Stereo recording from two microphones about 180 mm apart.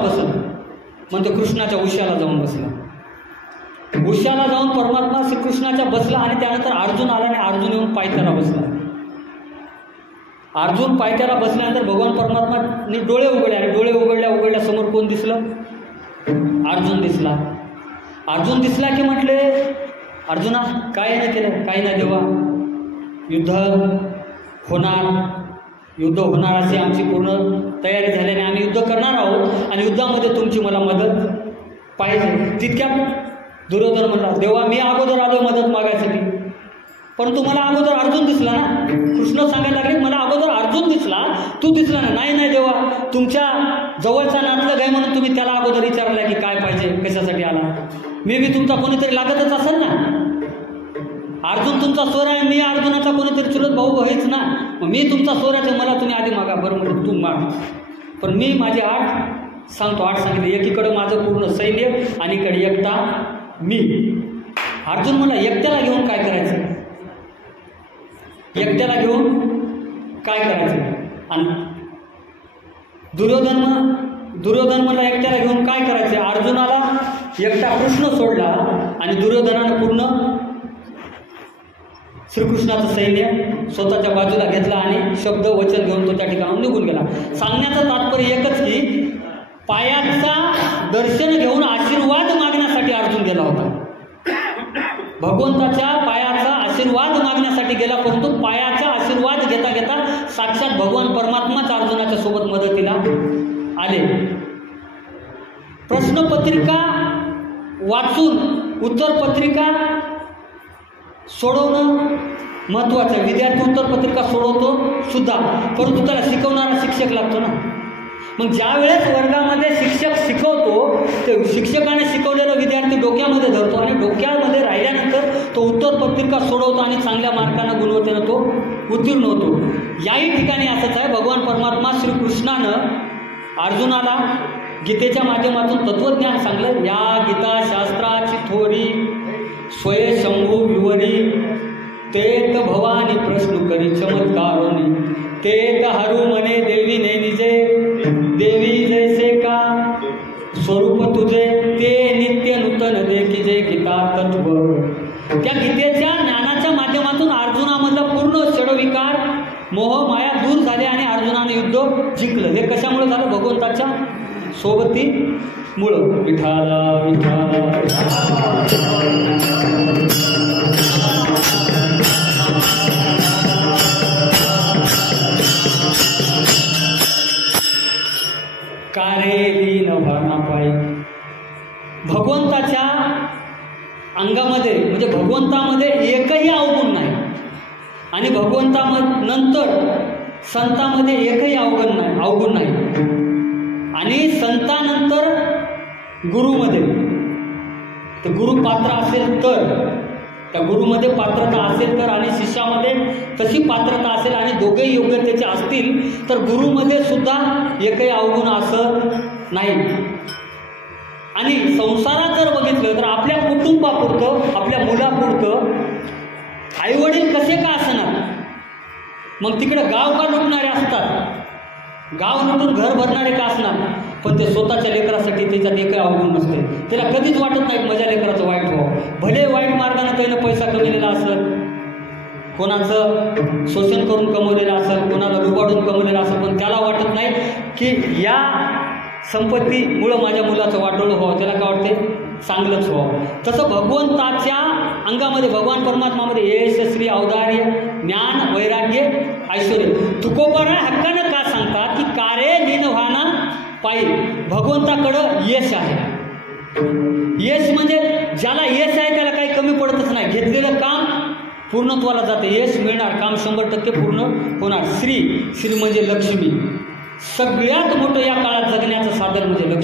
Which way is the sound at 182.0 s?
40° right (ahead or behind).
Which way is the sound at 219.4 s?
35° right (ahead or behind).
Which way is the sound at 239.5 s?
40° right (ahead or behind).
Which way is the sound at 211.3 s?
35° right (ahead or behind).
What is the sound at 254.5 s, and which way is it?
A man's voice, 35° right (ahead or behind).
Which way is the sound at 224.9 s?
30° right (ahead or behind).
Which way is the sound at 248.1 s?
35° right (ahead or behind).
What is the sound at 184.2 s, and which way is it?
A man's voice, 35° right (ahead or behind).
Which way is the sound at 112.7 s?
35° right (ahead or behind).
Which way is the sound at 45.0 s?
40° right (ahead or behind).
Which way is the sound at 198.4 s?
35° right (ahead or behind).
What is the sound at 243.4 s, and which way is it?
A man's voice, 35° right (ahead or behind).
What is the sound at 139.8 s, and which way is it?
Music, 30° right (ahead or behind).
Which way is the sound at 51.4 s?
35° right (ahead or behind).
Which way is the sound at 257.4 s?
40° right (ahead or behind).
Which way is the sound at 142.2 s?
30° right (ahead or behind).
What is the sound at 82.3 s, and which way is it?
A man's voice, 35° right (ahead or behind).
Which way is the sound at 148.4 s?
35° right (ahead or behind).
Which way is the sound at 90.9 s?
35° right (ahead or behind).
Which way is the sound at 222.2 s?
35° right (ahead or behind).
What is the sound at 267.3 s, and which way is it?
A man's voice, 35° right (ahead or behind).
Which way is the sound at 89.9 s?
35° right (ahead or behind).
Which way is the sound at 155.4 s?
35° right (ahead or behind).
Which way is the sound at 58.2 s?
35° right (ahead or behind).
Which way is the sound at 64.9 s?
35° right (ahead or behind).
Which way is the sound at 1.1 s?
35° right (ahead or behind).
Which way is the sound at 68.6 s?
35° right (ahead or behind).